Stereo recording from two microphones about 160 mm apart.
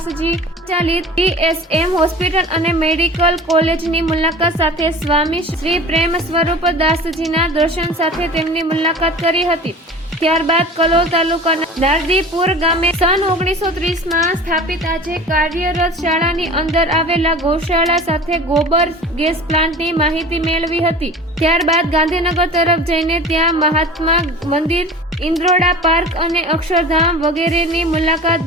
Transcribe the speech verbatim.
સંચાલિત ઈએસએમ હોસ્પિટલ અને મેડિકલ કોલેજની મુલાકાત સાથે સ્વામી શ્રી પ્રેમ સ્વરૂપ દાસજીના દર્શન સાથે તેમની મુલાકાત કરી હતી. ત્યારબાદ કલોલ તાલુકાના દારદીપુર ગામે સન ઓગણીસો ત્રીસ માં સ્થાપિત આજે કાર્યરત શાળાની અંદર આવેલા ગૌશાળા સાથે ગોબર ગેસ પ્લાન્ટની માહિતી મેળવી હતી. ત્યારબાદ ગાંધીનગર તરફ જઈને ત્યાં મહાત્મા મંદિર, ઇન્દ્રોડા પાર્ક અને અક્ષરધામ વગેરેની મુલાકાત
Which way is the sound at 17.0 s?
35° right (ahead or behind).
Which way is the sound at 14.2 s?
60° right (ahead or behind).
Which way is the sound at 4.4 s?
35° right (ahead or behind).